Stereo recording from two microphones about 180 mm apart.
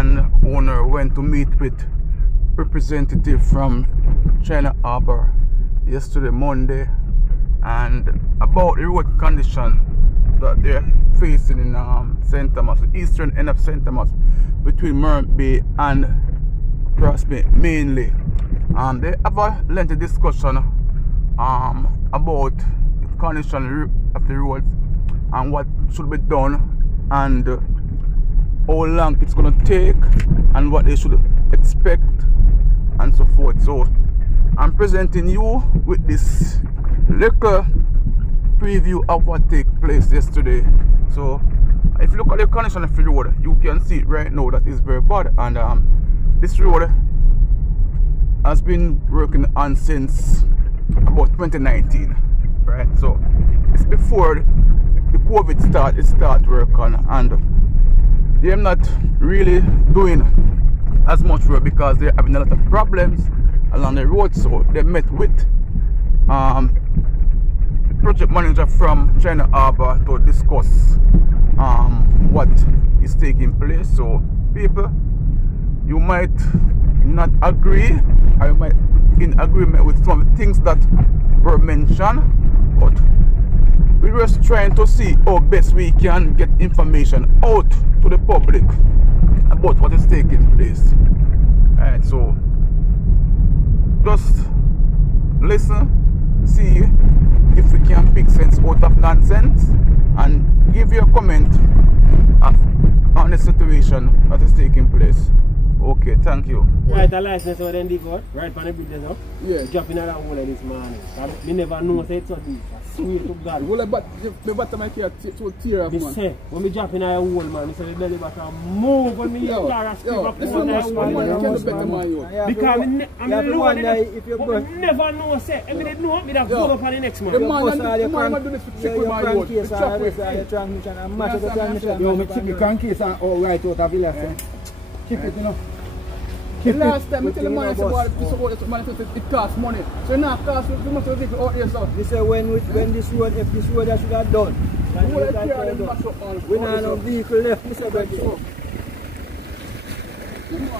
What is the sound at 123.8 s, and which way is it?
A man's voice, 20° left (ahead or behind).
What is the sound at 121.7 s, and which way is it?
Speech, 25° right (ahead or behind).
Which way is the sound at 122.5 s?
55° left (ahead or behind).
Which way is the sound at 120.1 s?
30° right (ahead or behind).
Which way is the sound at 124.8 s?
50° left (ahead or behind).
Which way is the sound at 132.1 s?
35° left (ahead or behind).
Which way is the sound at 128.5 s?
20° right (ahead or behind).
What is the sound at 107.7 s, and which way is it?
Speech, 45° left (ahead or behind).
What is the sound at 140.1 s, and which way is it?
Speech, 20° right (ahead or behind).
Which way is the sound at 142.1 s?
20° left (ahead or behind).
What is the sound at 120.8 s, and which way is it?
Speech, 20° left (ahead or behind).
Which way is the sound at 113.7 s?
30° right (ahead or behind).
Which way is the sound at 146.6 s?
20° left (ahead or behind).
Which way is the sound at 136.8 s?
20° right (ahead or behind).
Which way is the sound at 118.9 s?
35° left (ahead or behind).